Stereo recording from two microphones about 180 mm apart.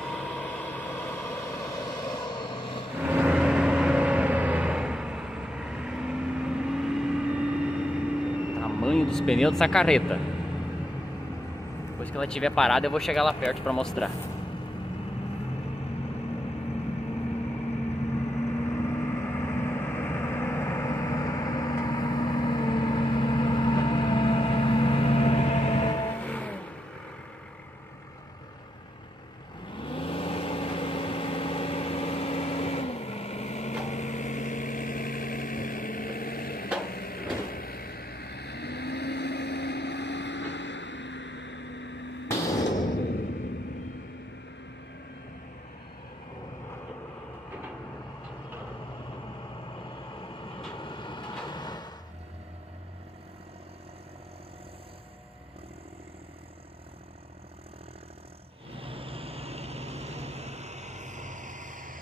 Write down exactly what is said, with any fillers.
Tamanho dos pneus dessa carreta. Depois que ela estiver parada, eu vou chegar lá perto para mostrar.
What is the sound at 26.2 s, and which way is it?
Vehicle, 10° left (ahead or behind).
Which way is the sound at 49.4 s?
25° left (ahead or behind).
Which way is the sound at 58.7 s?
30° right (ahead or behind).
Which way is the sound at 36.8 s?
55° left (ahead or behind).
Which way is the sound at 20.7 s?
15° left (ahead or behind).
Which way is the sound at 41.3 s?
80° left.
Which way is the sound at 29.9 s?
30° left (ahead or behind).